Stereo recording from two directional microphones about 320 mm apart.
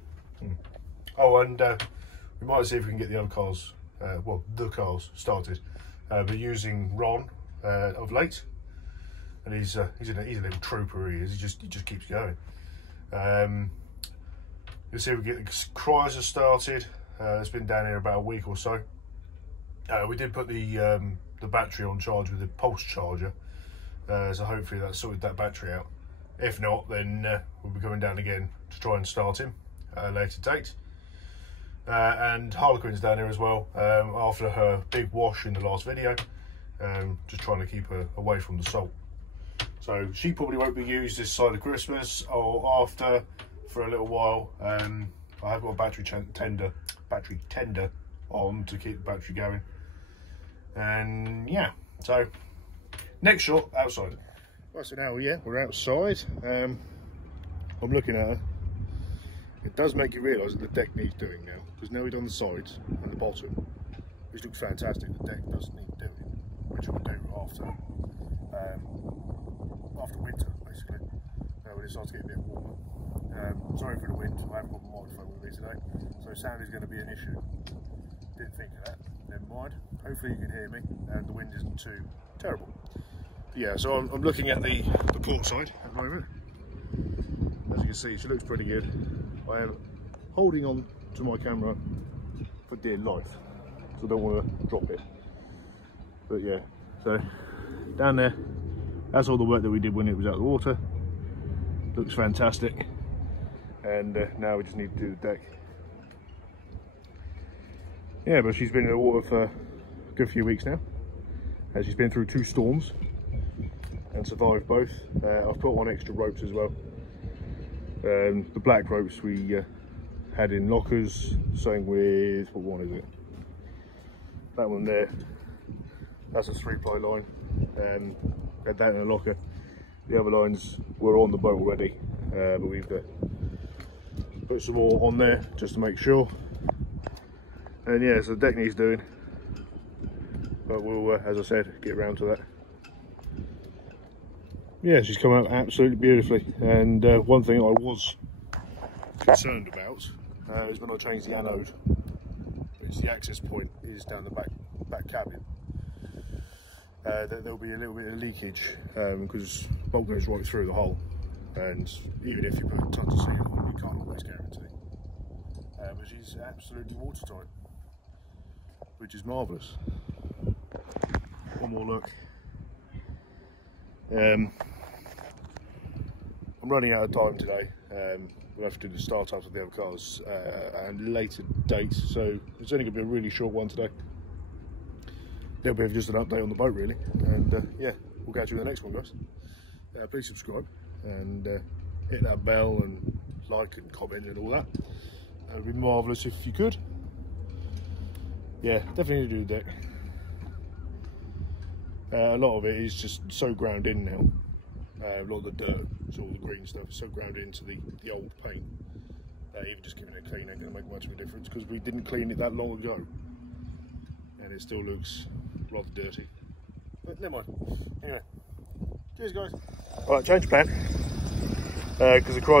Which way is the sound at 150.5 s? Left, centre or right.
Centre.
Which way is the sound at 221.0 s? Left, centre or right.
Centre.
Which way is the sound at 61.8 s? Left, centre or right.
Centre.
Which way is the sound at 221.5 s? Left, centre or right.
Centre.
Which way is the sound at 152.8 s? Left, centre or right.
Centre.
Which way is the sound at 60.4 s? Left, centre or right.
Centre.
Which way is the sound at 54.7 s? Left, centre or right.
Centre.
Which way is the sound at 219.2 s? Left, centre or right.
Centre.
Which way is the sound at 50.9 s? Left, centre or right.
Centre.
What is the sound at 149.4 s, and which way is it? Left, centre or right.
Speech, right.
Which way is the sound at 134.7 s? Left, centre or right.
Centre.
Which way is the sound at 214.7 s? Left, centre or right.
Centre.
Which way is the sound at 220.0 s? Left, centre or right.
Centre.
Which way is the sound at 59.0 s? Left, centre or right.
Centre.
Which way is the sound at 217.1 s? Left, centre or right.
Centre.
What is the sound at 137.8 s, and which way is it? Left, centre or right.
Speech, centre.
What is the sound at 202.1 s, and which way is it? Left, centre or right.
Speech, centre.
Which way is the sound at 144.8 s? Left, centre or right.
Centre.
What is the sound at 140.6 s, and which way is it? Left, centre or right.
Speech, centre.